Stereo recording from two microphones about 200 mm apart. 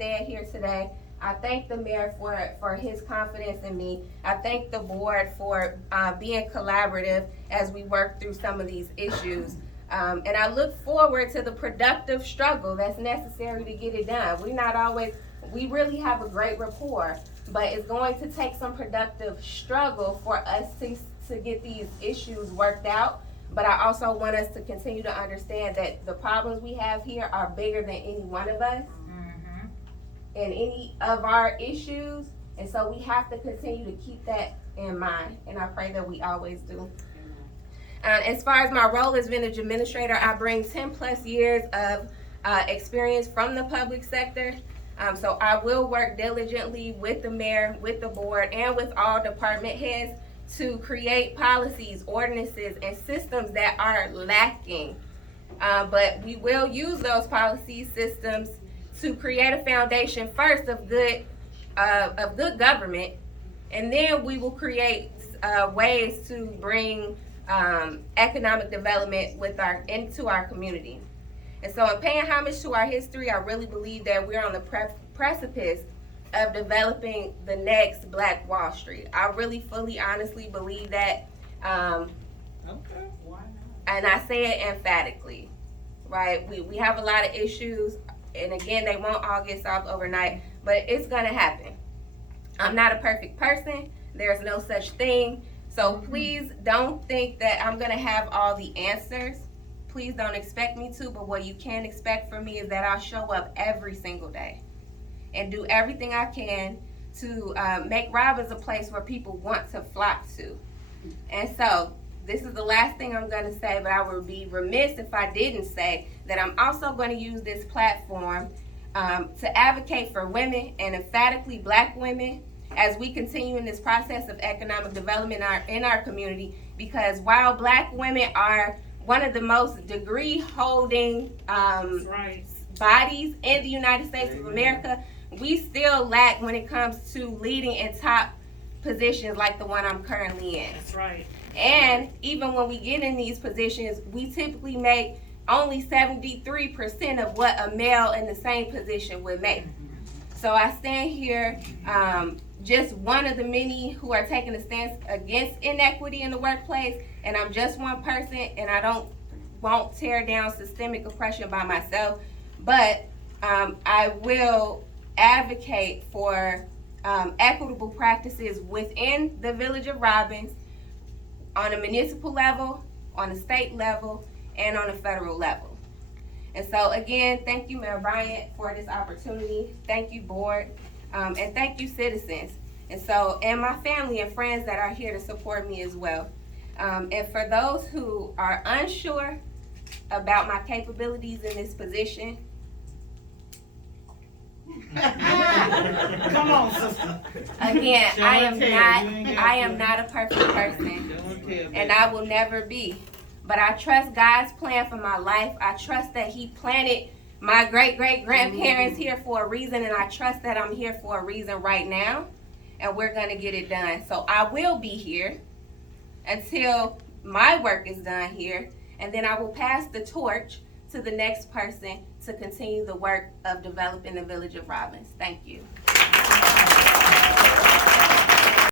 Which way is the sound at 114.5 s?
Centre (ahead or behind).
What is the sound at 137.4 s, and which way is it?
A woman's voice, 5° right (ahead or behind).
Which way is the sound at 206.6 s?
Centre (ahead or behind).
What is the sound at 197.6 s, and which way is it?
A woman's voice, 5° right (ahead or behind).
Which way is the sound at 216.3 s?
5° right (ahead or behind).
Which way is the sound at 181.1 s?
5° right (ahead or behind).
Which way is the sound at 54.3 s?
5° right (ahead or behind).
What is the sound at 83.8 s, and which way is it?
A woman's voice, centre (ahead or behind).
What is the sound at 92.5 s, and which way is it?
A woman's voice, 5° right (ahead or behind).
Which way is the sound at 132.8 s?
Centre (ahead or behind).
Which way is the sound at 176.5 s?
5° right (ahead or behind).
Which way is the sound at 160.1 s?
Centre (ahead or behind).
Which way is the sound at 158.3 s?
5° right (ahead or behind).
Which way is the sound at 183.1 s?
Centre (ahead or behind).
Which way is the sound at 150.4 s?
Centre (ahead or behind).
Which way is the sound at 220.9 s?
5° left (ahead or behind).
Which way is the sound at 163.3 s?
Centre (ahead or behind).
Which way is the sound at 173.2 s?
5° right (ahead or behind).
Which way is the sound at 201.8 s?
5° right (ahead or behind).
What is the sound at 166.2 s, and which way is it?
A woman's voice, 5° right (ahead or behind).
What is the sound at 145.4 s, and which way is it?
A woman's voice, centre (ahead or behind).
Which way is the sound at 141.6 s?
Centre (ahead or behind).